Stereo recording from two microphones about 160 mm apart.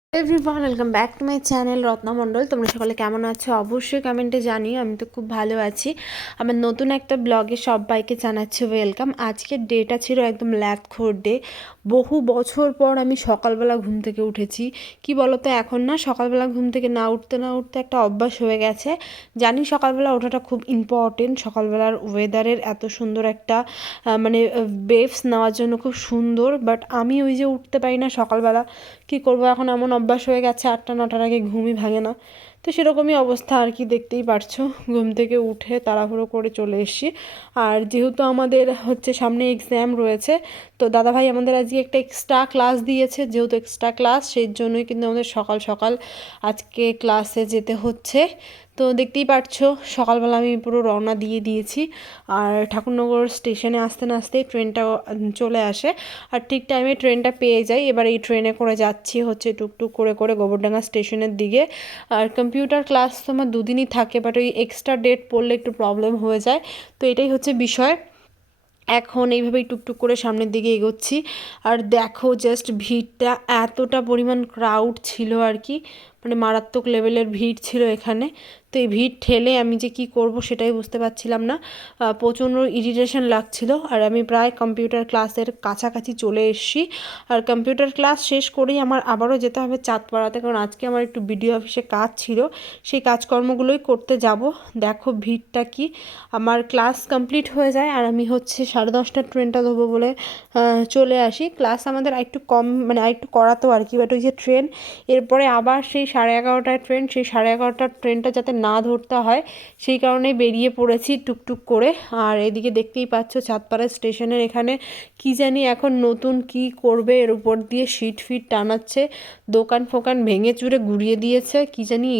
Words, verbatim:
Everyone welcome back to my channel Ratna মণ্ডল। তোমরা সকলে কেমন আছো অবশ্যই কমেন্টে জানিও। আমি তো খুব ভালো আছি। আমার নতুন একটা ব্লগে সবাইকে জানাচ্ছি ওয়েলকাম। আজকের ডেটা ছিল একদম ল্যাথখোর ডে। বহু বছর পর আমি সকালবেলা ঘুম থেকে উঠেছি। কি বলো তো, এখন না সকালবেলা ঘুম থেকে না উঠতে না উঠতে একটা অভ্যাস হয়ে গেছে। জানি সকালবেলা ওঠাটা খুব ইম্পর্টেন্ট, সকালবেলার ওয়েদারের এত সুন্দর একটা মানে বেভস নেওয়ার জন্য খুব সুন্দর, বাট আমি ওই যে উঠতে পারি না সকালবেলা। কি করবো, এখন এমন অভ্যাস হয়ে গেছে আটটা নটার আগে ঘুমই ভাঙে না। তো সেরকমই অবস্থা আর কি, দেখতেই পারছো। ঘুম থেকে উঠে তাড়াহুড়ো করে চলে এসেছি। আর যেহেতু আমাদের হচ্ছে সামনে এক্সাম রয়েছে, তো দাদাভাই আমাদের আজকে একটা এক্সট্রা ক্লাস দিয়েছে। যেহেতু এক্সট্রা ক্লাস, সেই জন্যই কিন্তু আমাদের সকাল সকাল আজকে ক্লাসে যেতে হচ্ছে। তো দেখতেই পারছো সকালবেলা আমি পুরো রওনা দিয়ে দিয়েছি। আর ঠাকুরনগর স্টেশনে আসতে না আসতেই ট্রেনটা চলে আসে, আর ঠিক টাইমে ট্রেনটা পেয়ে যাই। এবার এই ট্রেনে করে যাচ্ছি হচ্ছে টুকটুক করে করে গোবরডাঙ্গা স্টেশনের দিকে। আর কম্পিউটার ক্লাস তো আমার দুদিনই থাকে, বাট ওই এক্সট্রা ডেট পড়লে একটু প্রবলেম হয়ে যায়। তো এটাই হচ্ছে বিষয়। এখন এইভাবেই টুকটুক করে সামনের দিকে এগোচ্ছি। আর দেখো জাস্ট ভিড়টা, এতটা পরিমাণ ক্রাউড ছিল আর কি, মানে মারাত্মক লেভেলের ভিড় ছিল এখানে। তো এই ভিড় ঠেলে আমি যে কি করব সেটাই বুঝতে পারছিলাম না, প্রচণ্ড ইরিটেশন লাগছিল। আর আমি প্রায় কম্পিউটার ক্লাসের কাছাকাছি চলে এসেছি। আর কম্পিউটার ক্লাস শেষ করেই আমার আবারও যেতে হবে চাঁদপাড়াতে, কারণ আজকে আমার একটু বিডিও অফিসে কাজ ছিল, সেই কাজকর্মগুলোই করতে যাব। দেখো ভিড়টা কি, আমার ক্লাস কমপ্লিট হয়ে যায় আর আমি হচ্ছে সাড়ে দশটার ট্রেনটা ধরবো বলে চলে আসি। ক্লাস আমাদের আরেকটু কম মানে আরেকটু করাতো আর কি, বাট ওই যে ট্রেন, এরপরে আবার সেই সাড়ে এগারোটার ট্রেন, সেই সাড়ে এগারোটার ট্রেনটা যাতে না ধরতে হয় সেই কারণে বেরিয়ে পড়েছি টুকটুক করে। আর এদিকে দেখতেই পাচ্ছ চাঁদপাড়া স্টেশনের এখানে কি জানি এখন নতুন কি করবে, এর উপর দিয়ে শিট ফিট টানাচ্ছে, দোকান ফোকান ভেঙে চুরে গুড়িয়ে দিয়েছে, কি জানি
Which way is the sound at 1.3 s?
25° right (ahead or behind).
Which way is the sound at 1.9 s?
30° right (ahead or behind).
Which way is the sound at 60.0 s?
30° left (ahead or behind).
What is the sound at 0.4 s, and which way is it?
A woman's voice, 5° right (ahead or behind).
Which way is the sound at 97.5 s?
15° left (ahead or behind).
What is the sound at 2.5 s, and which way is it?
A woman's voice, centre (ahead or behind).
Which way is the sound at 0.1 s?
20° right (ahead or behind).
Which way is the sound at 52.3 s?
10° right (ahead or behind).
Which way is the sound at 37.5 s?
15° right (ahead or behind).